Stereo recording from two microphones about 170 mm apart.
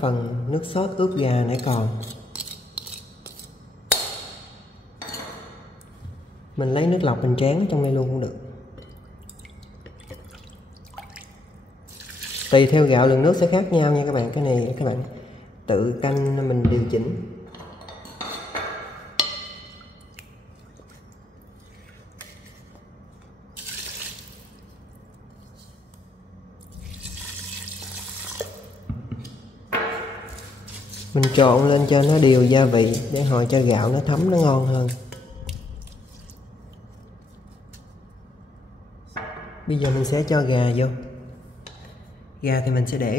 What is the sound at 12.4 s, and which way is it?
Speech, 30° left (ahead or behind).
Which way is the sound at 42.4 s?
60° left (ahead or behind).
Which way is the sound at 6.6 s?
30° left (ahead or behind).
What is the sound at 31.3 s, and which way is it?
A man's voice, 30° left (ahead or behind).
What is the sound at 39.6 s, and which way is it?
A man's voice, 30° left (ahead or behind).